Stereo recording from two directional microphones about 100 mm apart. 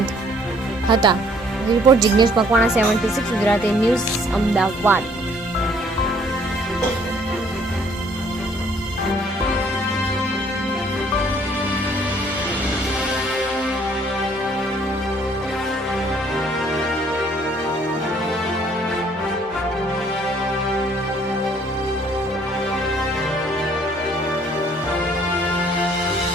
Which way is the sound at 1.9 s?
45° right (ahead or behind).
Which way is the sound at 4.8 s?
20° right (ahead or behind).